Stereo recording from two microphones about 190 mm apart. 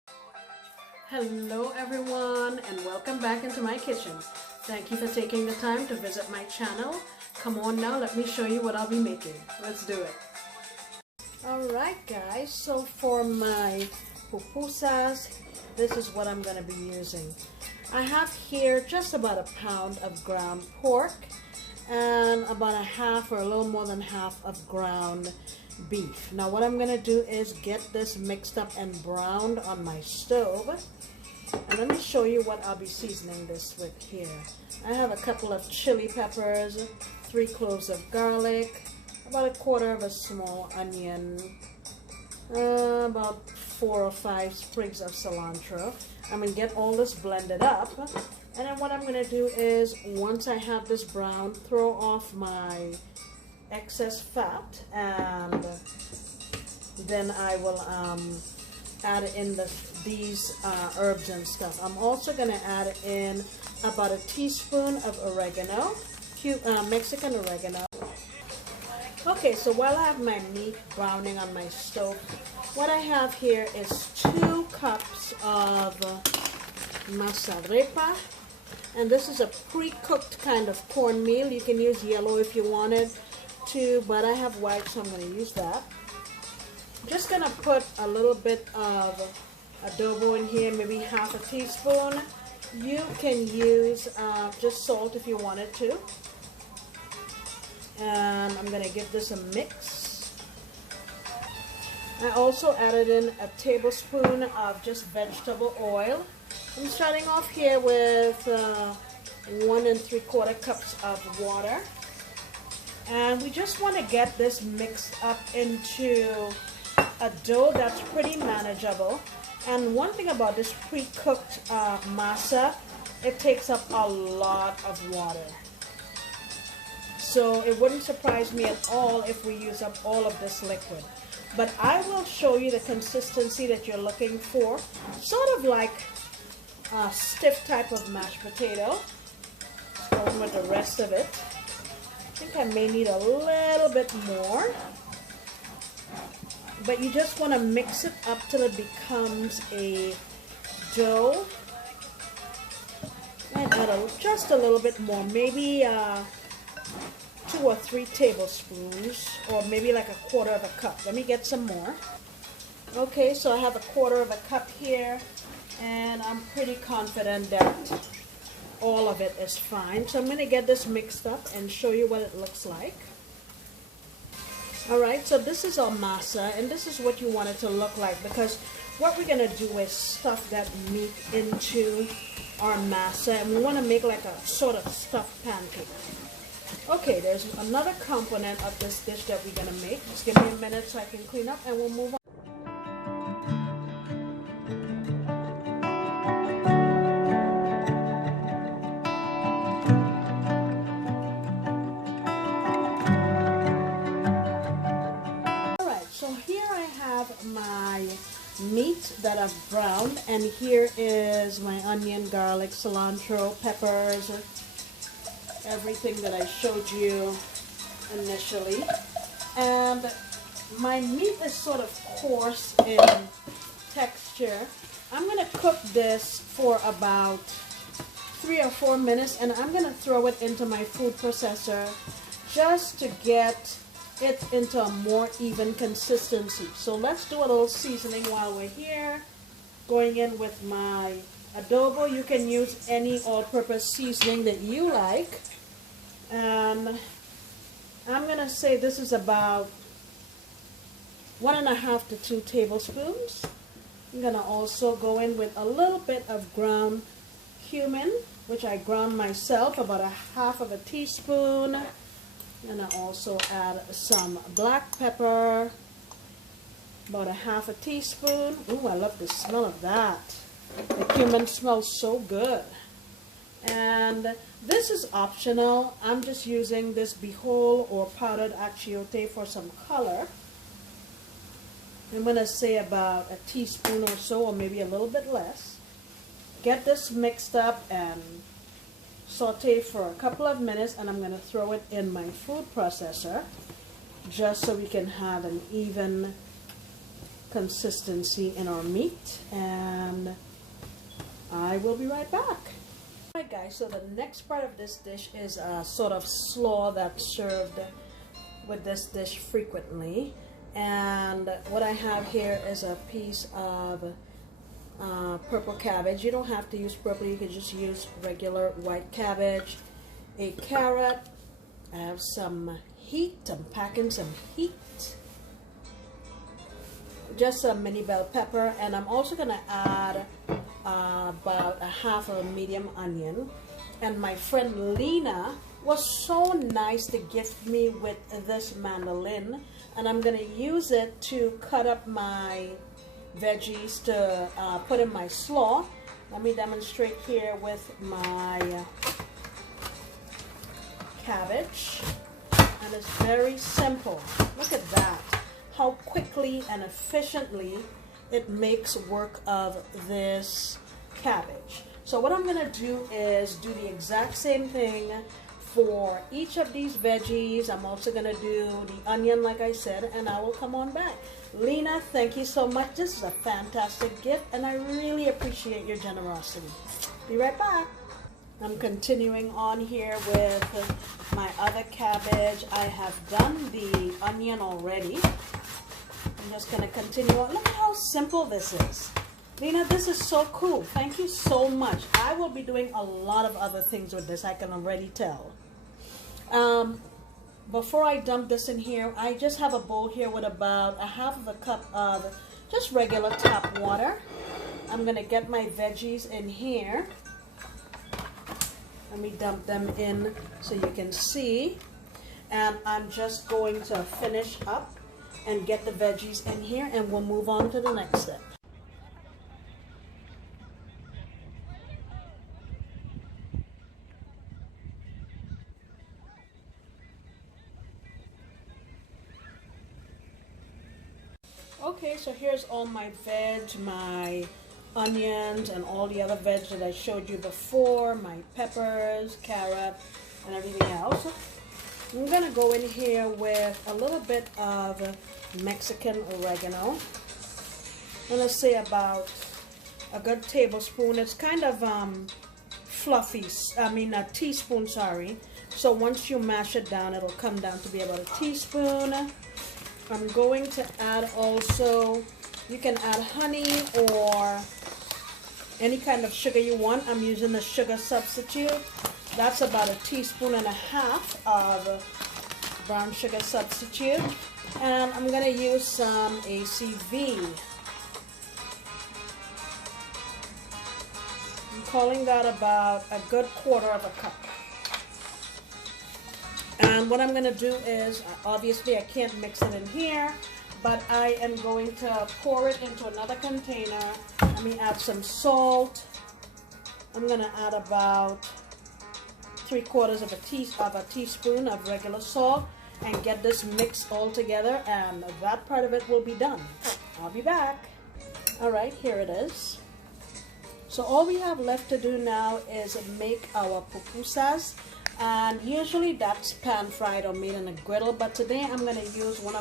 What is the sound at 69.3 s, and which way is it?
Speech, 40° right (ahead or behind).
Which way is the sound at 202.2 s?
Centre (ahead or behind).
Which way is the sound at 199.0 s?
Centre (ahead or behind).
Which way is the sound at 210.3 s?
40° right (ahead or behind).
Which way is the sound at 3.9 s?
5° right (ahead or behind).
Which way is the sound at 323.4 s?
40° right (ahead or behind).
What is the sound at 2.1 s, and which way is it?
Speech, 5° right (ahead or behind).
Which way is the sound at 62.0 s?
40° right (ahead or behind).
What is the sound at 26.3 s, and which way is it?
Speech, 40° right (ahead or behind).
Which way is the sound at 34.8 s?
40° right (ahead or behind).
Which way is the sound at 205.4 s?
Centre (ahead or behind).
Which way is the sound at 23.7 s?
40° right (ahead or behind).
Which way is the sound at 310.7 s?
45° right (ahead or behind).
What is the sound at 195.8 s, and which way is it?
Music, centre (ahead or behind).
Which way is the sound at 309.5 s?
35° right (ahead or behind).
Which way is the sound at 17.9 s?
40° right (ahead or behind).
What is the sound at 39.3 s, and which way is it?
Speech, 40° right (ahead or behind).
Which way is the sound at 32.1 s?
40° right (ahead or behind).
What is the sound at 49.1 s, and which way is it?
Speech, 45° right (ahead or behind).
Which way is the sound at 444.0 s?
50° right (ahead or behind).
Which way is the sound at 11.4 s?
45° right (ahead or behind).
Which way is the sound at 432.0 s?
35° right (ahead or behind).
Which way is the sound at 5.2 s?
5° right (ahead or behind).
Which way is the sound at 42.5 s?
40° right (ahead or behind).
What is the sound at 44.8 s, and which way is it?
Speech, 40° right (ahead or behind).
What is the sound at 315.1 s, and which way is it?
A woman's voice, 40° right (ahead or behind).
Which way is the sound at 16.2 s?
40° right (ahead or behind).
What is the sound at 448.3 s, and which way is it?
Speech, 35° right (ahead or behind).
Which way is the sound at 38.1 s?
45° right (ahead or behind).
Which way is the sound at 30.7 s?
45° right (ahead or behind).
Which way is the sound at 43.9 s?
40° right (ahead or behind).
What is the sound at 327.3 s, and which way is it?
A woman's voice, 40° right (ahead or behind).